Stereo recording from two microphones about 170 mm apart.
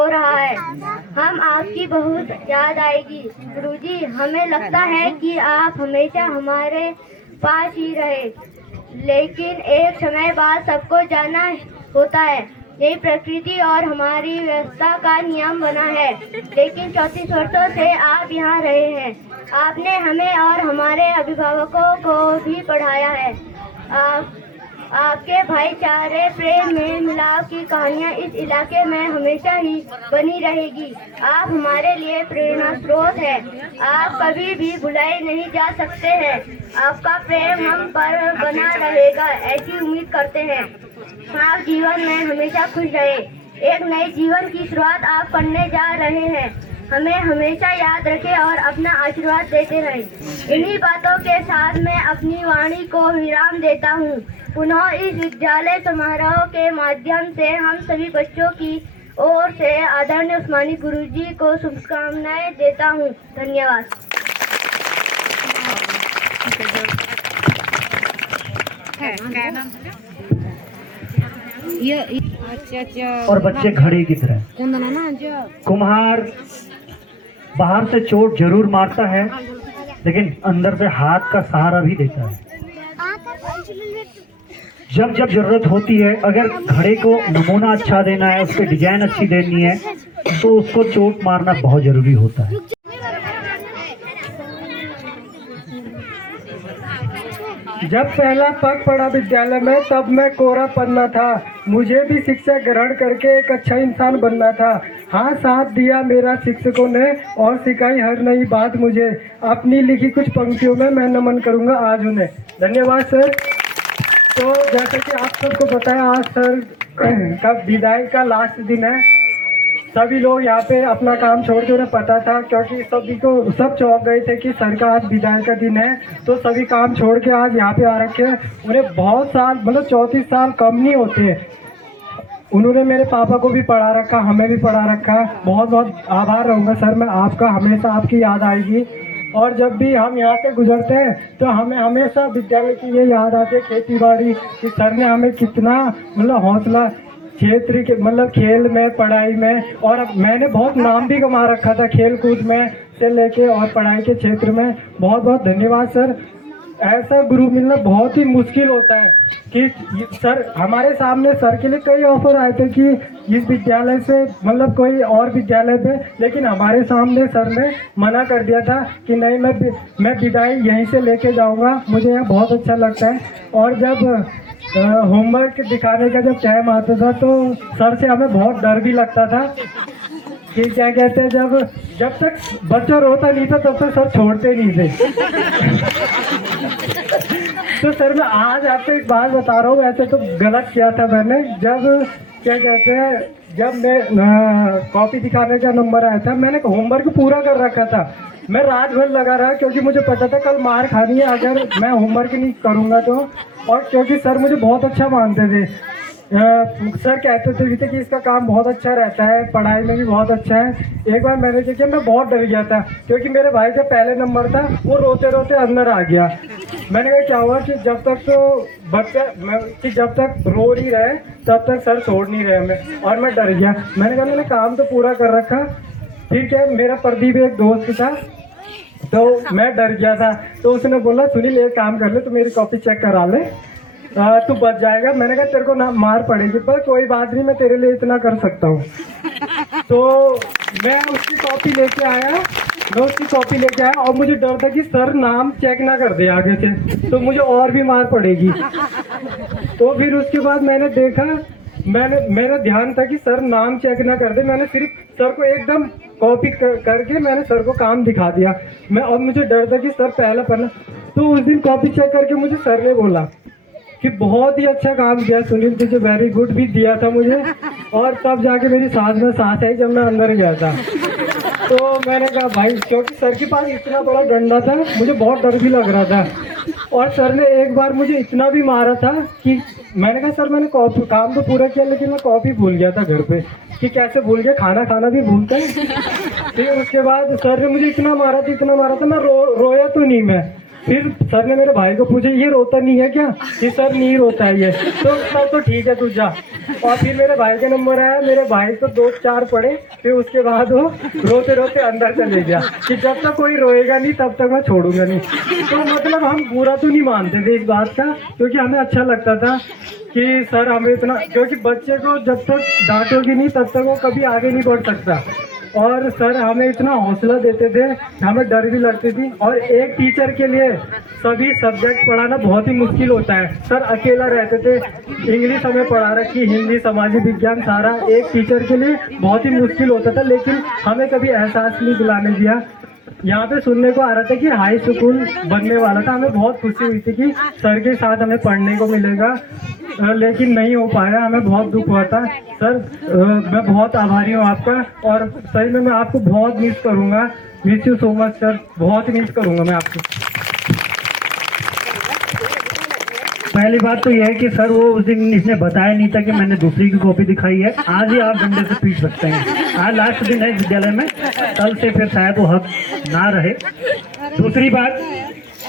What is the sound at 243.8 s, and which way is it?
Speech, 25° left (ahead or behind).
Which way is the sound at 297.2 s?
30° left (ahead or behind).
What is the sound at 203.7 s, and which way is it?
Speech, 35° left (ahead or behind).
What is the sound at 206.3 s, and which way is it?
Speech, 35° left (ahead or behind).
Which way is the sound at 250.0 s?
40° left (ahead or behind).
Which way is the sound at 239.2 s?
40° right (ahead or behind).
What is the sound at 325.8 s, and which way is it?
A man's voice, 40° left (ahead or behind).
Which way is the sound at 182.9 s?
35° left (ahead or behind).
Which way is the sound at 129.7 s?
25° left (ahead or behind).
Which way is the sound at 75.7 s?
35° left (ahead or behind).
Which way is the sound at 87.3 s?
50° left (ahead or behind).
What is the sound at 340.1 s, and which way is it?
A man's voice, 40° left (ahead or behind).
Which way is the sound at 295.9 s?
30° left (ahead or behind).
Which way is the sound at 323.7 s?
30° left (ahead or behind).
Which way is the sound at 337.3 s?
40° left (ahead or behind).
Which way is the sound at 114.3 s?
35° left (ahead or behind).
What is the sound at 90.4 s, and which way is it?
A man's voice, 40° left (ahead or behind).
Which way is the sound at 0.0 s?
40° left (ahead or behind).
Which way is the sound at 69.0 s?
70° right (ahead or behind).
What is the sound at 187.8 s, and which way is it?
Speech, 35° left (ahead or behind).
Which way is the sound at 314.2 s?
30° left (ahead or behind).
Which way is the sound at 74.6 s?
65° right (ahead or behind).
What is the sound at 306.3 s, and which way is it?
Speech, 30° left (ahead or behind).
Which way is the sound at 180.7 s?
30° left (ahead or behind).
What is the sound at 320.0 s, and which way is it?
A man's voice, 30° left (ahead or behind).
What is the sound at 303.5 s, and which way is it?
A man's voice, 30° left (ahead or behind).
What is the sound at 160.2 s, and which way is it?
Speech, 35° left (ahead or behind).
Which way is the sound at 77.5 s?
35° left (ahead or behind).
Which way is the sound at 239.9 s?
35° left (ahead or behind).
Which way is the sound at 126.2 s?
25° left (ahead or behind).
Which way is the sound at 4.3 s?
45° left (ahead or behind).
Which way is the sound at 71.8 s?
60° right (ahead or behind).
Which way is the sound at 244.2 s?
35° left (ahead or behind).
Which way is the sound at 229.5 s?
30° left (ahead or behind).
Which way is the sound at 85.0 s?
40° left (ahead or behind).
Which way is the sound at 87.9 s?
35° left (ahead or behind).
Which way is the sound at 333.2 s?
25° left (ahead or behind).